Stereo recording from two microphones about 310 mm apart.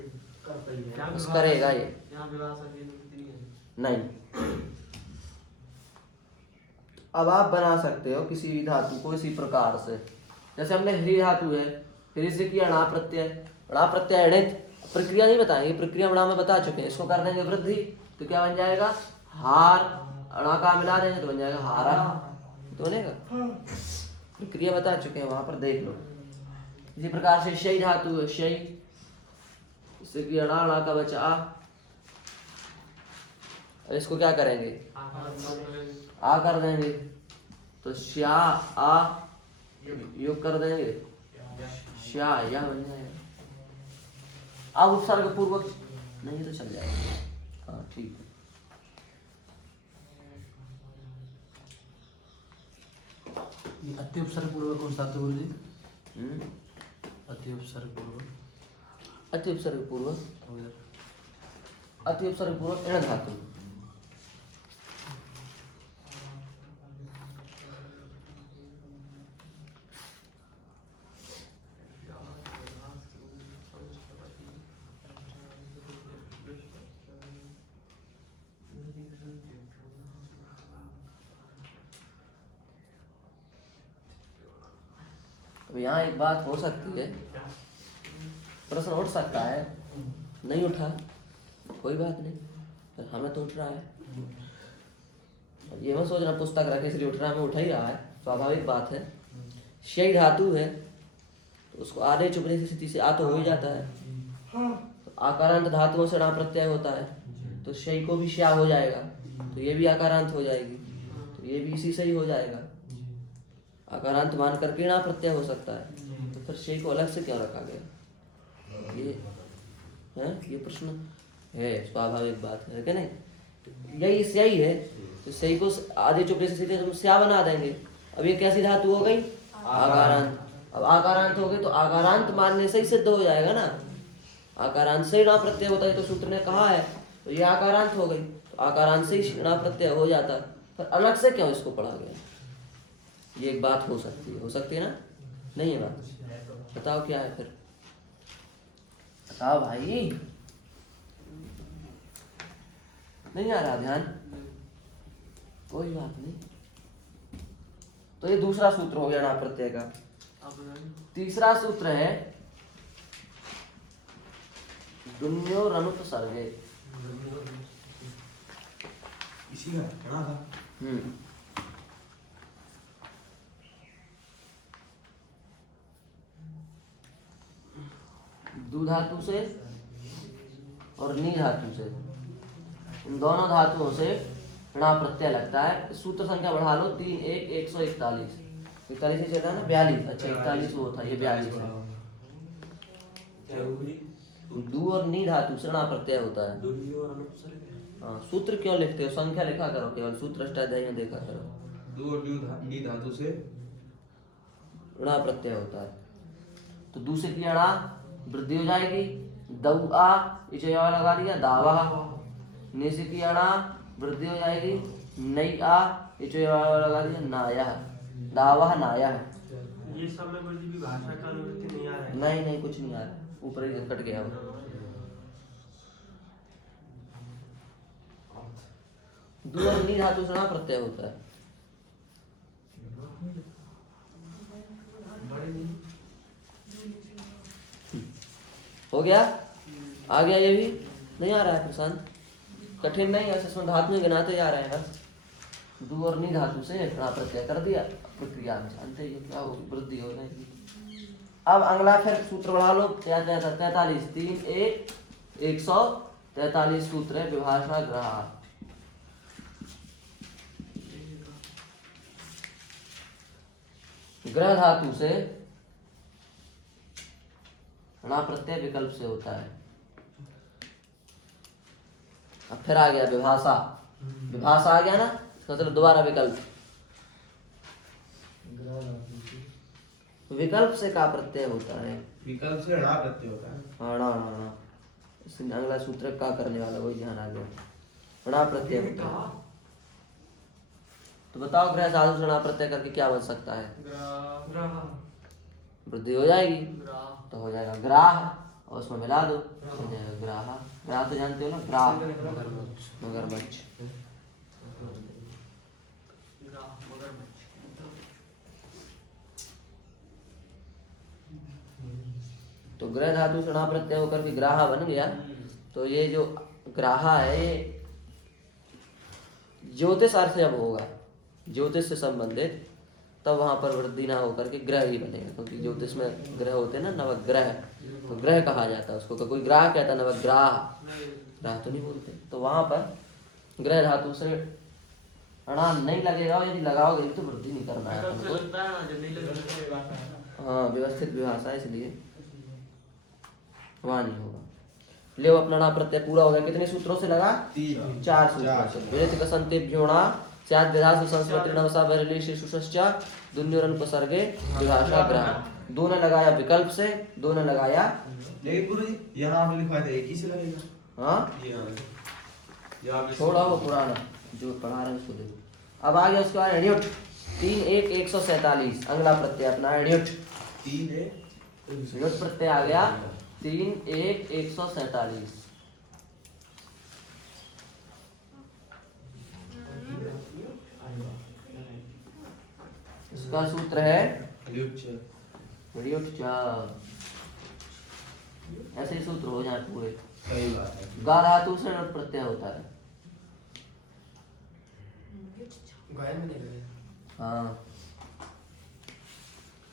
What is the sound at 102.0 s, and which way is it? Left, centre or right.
Speech, centre.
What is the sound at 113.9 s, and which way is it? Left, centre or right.
Speech, centre.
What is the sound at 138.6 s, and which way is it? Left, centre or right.
A man's voice, centre.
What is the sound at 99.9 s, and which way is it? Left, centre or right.
Speech, centre.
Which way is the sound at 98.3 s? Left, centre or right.
Centre.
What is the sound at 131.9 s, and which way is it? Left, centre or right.
A man's voice, centre.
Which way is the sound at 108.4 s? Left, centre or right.
Centre.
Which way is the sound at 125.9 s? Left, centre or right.
Centre.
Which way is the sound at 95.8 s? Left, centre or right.
Centre.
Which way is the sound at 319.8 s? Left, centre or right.
Centre.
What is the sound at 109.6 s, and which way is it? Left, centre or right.
Speech, centre.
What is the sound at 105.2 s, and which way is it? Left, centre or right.
Speech, centre.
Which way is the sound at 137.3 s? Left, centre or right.
Centre.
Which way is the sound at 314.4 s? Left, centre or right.
Centre.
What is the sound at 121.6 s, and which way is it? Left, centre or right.
A man's voice, centre.